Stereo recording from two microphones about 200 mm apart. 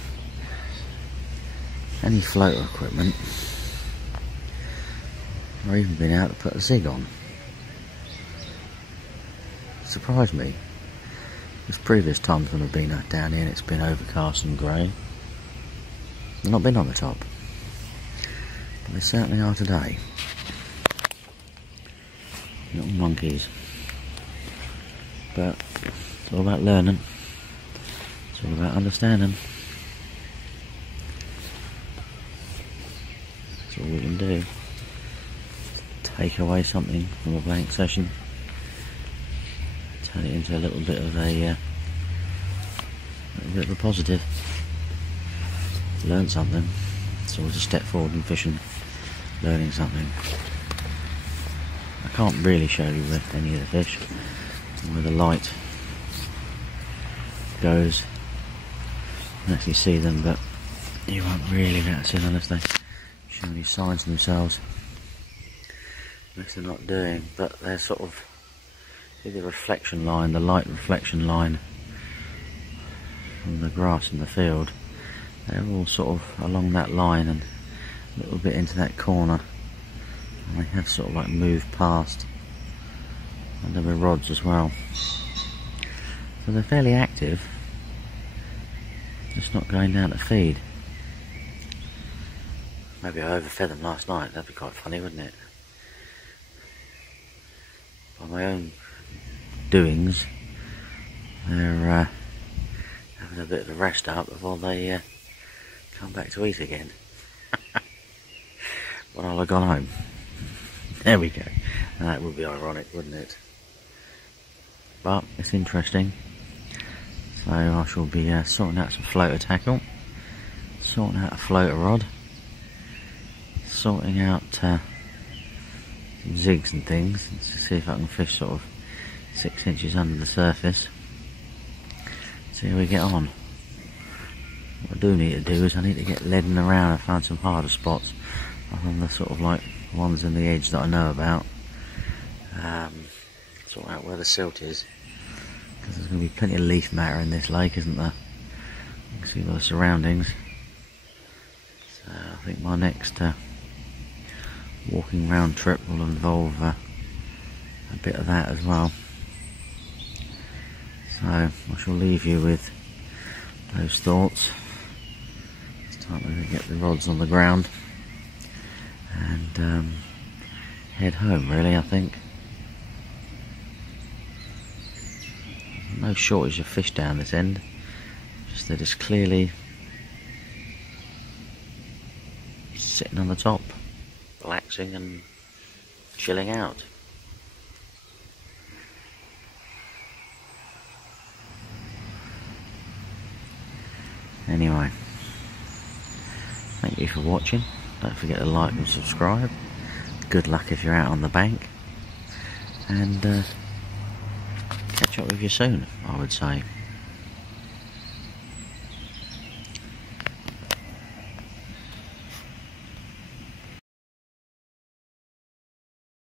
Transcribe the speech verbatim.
any float equipment, or even being able to put a zig on. Surprised me. There's previous times when I've been down here and it's been overcast and grey. I've not been on the top, but they certainly are today. Little monkeys. But it's all about learning. It's all about understanding. That's all we can do. Take away something from a blank session, turn it into a little bit of a uh, little bit of a positive. Learn something. It's always a step forward in fishing. Learning something. I can't really show you any of the fish where the light goes. You can actually see them, but you won't really get to see them unless they show any signs themselves. Which they're not doing, but they're sort of the reflection line, the light reflection line from the grass in the field. They're all sort of along that line and a little bit into that corner, and they have sort of like moved past under the rods as well. So they're fairly active, just not going down to feed. Maybe I overfed them last night. That'd be quite funny, wouldn't it? By my own doings, they're uh, having a bit of a rest up before they uh, come back to eat again. When I'll have gone home. There we go. That would be ironic, wouldn't it? But it's interesting. So I shall be uh, sorting out some floater tackle, sorting out a floater rod, sorting out uh, some zigs and things, and to see if I can fish sort of six inches under the surface. See how we get on. What I do need to do is I need to get leading around and find some harder spots other than the sort of like ones in the edge that I know about. Um, sort out where the silt is, because there's going to be plenty of leaf matter in this lake, isn't there? You can see all the surroundings. So I think my next uh, walking round trip will involve uh, a bit of that as well. So I shall leave you with those thoughts. It's time to get the rods on the ground and um, head home, really, I think. No shortage of fish down this end, just that it's clearly sitting on the top, relaxing and chilling out. Anyway, thank you for watching. Don't forget to like and subscribe. Good luck if you're out on the bank, and uh, catch up with you soon, I would say.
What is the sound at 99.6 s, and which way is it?
Speech, 10° left (ahead or behind).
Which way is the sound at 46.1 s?
5° left (ahead or behind).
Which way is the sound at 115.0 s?
10° left (ahead or behind).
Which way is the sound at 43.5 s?
5° left (ahead or behind).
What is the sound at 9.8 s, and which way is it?
Speech, 15° left (ahead or behind).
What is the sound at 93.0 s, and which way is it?
Speech, 10° left (ahead or behind).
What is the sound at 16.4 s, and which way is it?
Speech, 15° left (ahead or behind).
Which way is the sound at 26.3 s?
5° left (ahead or behind).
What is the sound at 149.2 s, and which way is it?
Speech, 10° left (ahead or behind).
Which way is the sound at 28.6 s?
5° left (ahead or behind).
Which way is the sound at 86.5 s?
10° left (ahead or behind).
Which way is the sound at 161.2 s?
10° left (ahead or behind).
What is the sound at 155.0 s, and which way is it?
Speech, 5° left (ahead or behind).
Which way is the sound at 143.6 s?
10° left (ahead or behind).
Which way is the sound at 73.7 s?
10° left (ahead or behind).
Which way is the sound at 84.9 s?
60° right (ahead or behind).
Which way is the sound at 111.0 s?
5° left (ahead or behind).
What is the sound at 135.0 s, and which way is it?
Speech, 5° left (ahead or behind).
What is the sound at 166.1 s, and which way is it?
Speech, 15° left (ahead or behind).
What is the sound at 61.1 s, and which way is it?
Speech, 5° left (ahead or behind).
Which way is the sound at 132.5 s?
10° left (ahead or behind).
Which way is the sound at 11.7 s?
10° left (ahead or behind).